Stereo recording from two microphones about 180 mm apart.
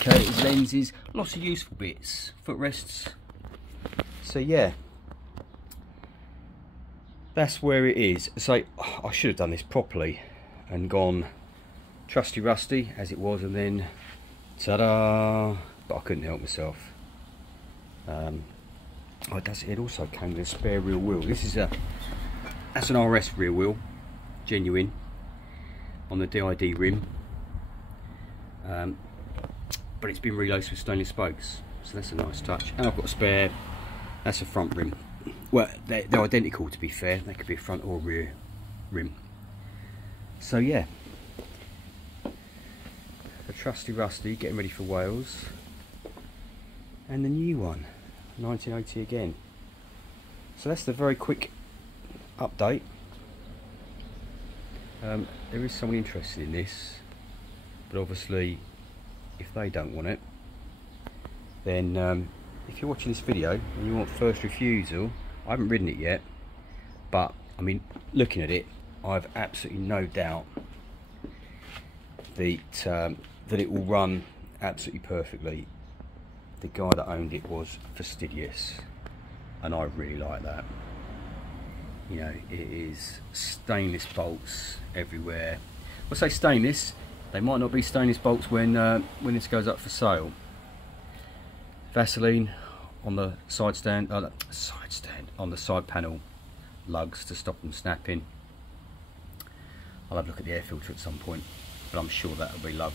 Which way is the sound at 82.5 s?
20° left (ahead or behind).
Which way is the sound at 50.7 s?
10° left (ahead or behind).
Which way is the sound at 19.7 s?
15° left (ahead or behind).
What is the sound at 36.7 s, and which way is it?
Speech, 20° left (ahead or behind).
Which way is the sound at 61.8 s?
15° left (ahead or behind).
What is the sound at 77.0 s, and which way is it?
Speech, 10° left (ahead or behind).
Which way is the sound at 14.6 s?
40° left (ahead or behind).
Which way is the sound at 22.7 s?
25° left (ahead or behind).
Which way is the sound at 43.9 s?
15° left (ahead or behind).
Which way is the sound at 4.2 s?
25° left (ahead or behind).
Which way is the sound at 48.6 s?
25° left (ahead or behind).